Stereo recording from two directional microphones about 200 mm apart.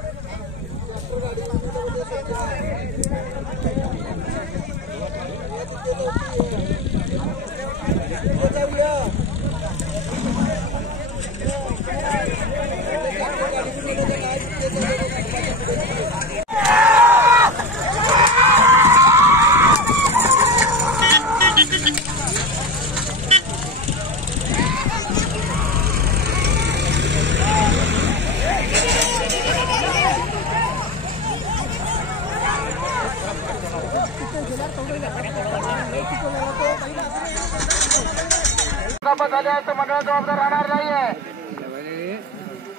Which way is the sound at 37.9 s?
40° left (ahead or behind).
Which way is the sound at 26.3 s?
55° right (ahead or behind).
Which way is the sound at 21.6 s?
50° right (ahead or behind).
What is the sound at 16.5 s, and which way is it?
Crowd, 5° right (ahead or behind).